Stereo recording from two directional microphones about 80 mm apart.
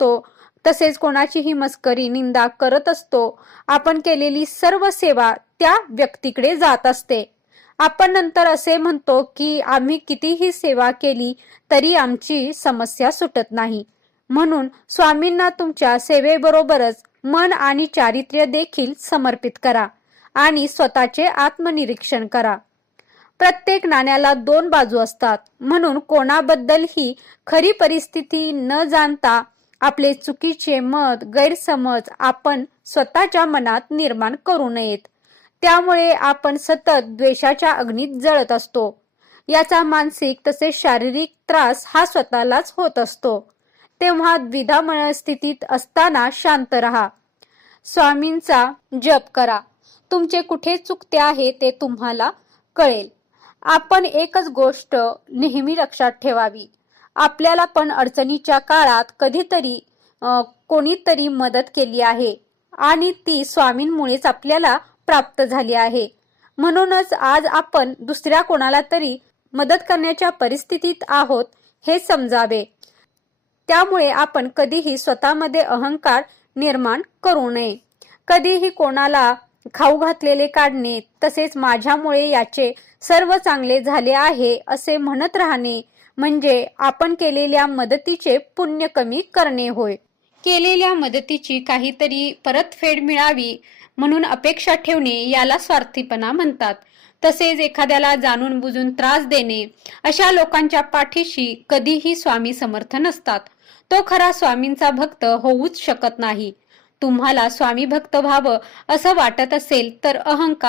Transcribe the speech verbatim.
असतो, तसेच कोणाचीही मस्करी निंदा करत असतो, आपण केलेली सर्व सेवा त्या व्यक्तीकडे जात असते. आपण नंतर असे म्हणतो की आम्ही कितीही सेवा केली तरी आमची समस्या सुटत नाही. म्हणून स्वामींना तुमच्या सेवेबरोबरच मन आणि चारित्र्य देखील समर्पित करा आणि स्वतःचे आत्मनिरीक्षण करा. प्रत्येक नाण्याला दोन बाजू असतात, म्हणून कोणाबद्दलही खरी परिस्थिती न जाणता आपले चुकीचे मत, गैरसमज आपण स्वतःच्या मनात निर्माण करू नयेत. त्यामुळे आपण सतत द्वेषाच्या अग्नीत जळत असतो. याचा मानसिक तसेच शारीरिक त्रास हा स्वतःलाच होत असतो. तेव्हा द्विधा मनस्थितीत असताना शांत रहा, स्वामींचा जप करा. तुमचे कुठे चुकते आहे ते तुम्हाला कळेल. आपण एकच गोष्ट नेहमी लक्षात ठेवावी, आपल्याला पण अडचणीच्या काळात कधीतरी कोणीतरी मदत केली आहे आणि ती स्वामींमुळेच आपल्याला प्राप्त झाली आहे. म्हणूनच आज आपण दुसऱ्या कोणाला तरी मदत करण्याच्या परिस्थितीत आहोत हे समजावे. त्यामुळे आपण कधीही स्वतःमध्ये अहंकार निर्माण करू नये. कधीही कोणाला खाऊ घातलेले काढणे, तसेच माझ्यामुळे याचे सर्व चांगले झाले आहे असे म्हणत राहणे म्हणजे आपण केलेल्या मदतीचे पुण्य कमी करणे होय. केलेल्या मदतीची काहीतरी परतफेड मिळावी म्हणून अपेक्षा ठेवणे याला स्वार्थीपणा म्हणतात. तसेच एखाद्याला जाणून बुजून त्रास देणे, अशा लोकांच्या पाठीशी कधीही स्वामी समर्थ नसतात. तो खरा स्वामींचा भक्त होऊच शकत नाही. तुम्हाला स्वामी भक्त व्हावं असं वाटत असेल तर अहंकार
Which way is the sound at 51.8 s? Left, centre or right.
Right.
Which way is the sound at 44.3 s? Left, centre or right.
Left.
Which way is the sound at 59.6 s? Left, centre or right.
Left.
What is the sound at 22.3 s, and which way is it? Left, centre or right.
A woman's voice, left.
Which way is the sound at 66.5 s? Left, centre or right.
Left.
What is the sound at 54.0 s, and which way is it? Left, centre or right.
Speech, left.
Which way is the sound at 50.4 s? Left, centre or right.
Centre.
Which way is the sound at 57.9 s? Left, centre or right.
Right.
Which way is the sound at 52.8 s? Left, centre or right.
Left.